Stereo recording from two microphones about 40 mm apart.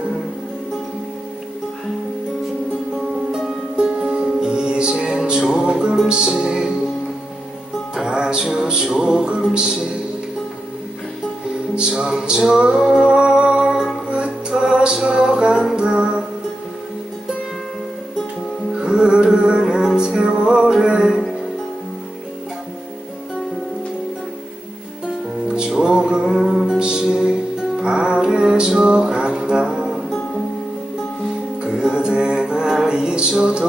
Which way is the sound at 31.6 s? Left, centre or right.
Centre.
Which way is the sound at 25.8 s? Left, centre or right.
Right.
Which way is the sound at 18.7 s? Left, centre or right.
Centre.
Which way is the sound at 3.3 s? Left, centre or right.
Centre.